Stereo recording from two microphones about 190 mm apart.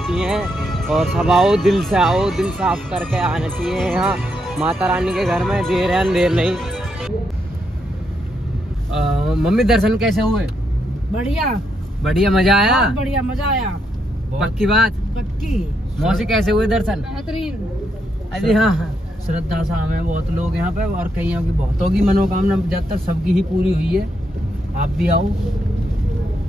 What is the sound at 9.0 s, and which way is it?
Speech, centre (ahead or behind).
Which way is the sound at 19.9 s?
45° right (ahead or behind).